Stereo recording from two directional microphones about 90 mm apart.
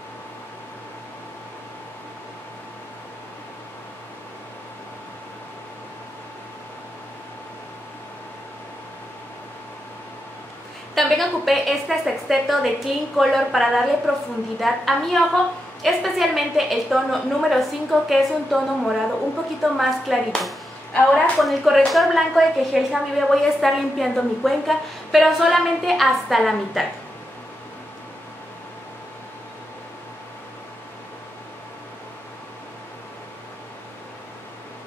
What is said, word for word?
También ocupé este sexteto de Clean Color para darle profundidad a mi ojo, especialmente el tono número cinco, que es un tono morado un poquito más clarito. Ahora con el corrector blanco de Kehel Habibe voy a estar limpiando mi cuenca, pero solamente hasta la mitad.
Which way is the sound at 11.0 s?
Centre (ahead or behind).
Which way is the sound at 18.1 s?
Centre (ahead or behind).